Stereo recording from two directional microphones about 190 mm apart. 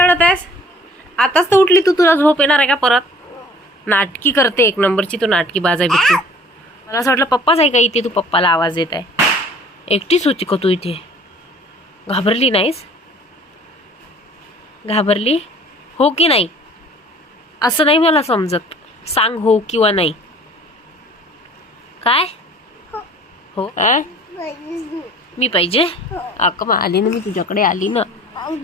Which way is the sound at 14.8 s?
30° left (ahead or behind).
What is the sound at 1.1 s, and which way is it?
Speech, 5° left (ahead or behind).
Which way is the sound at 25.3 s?
30° left (ahead or behind).